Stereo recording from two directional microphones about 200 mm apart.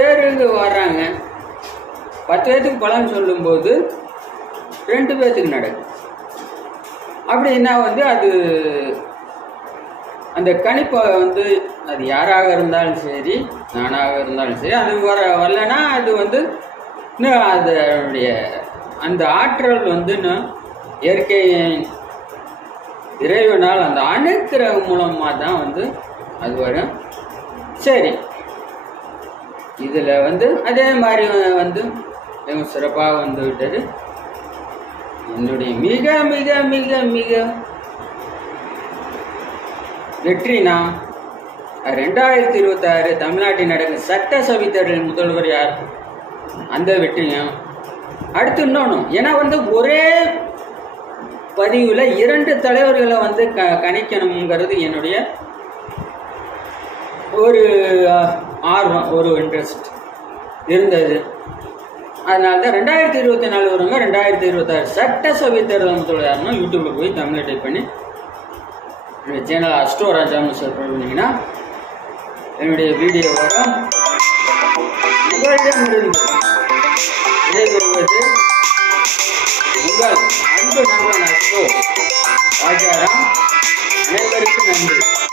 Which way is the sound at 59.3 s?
5° left (ahead or behind).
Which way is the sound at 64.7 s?
10° left (ahead or behind).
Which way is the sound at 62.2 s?
10° left (ahead or behind).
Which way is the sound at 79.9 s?
45° right (ahead or behind).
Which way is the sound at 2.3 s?
10° left (ahead or behind).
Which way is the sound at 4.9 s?
5° left (ahead or behind).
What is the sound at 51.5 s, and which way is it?
A woman's voice, 10° left (ahead or behind).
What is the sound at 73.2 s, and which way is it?
Music, 45° right (ahead or behind).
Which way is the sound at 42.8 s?
10° left (ahead or behind).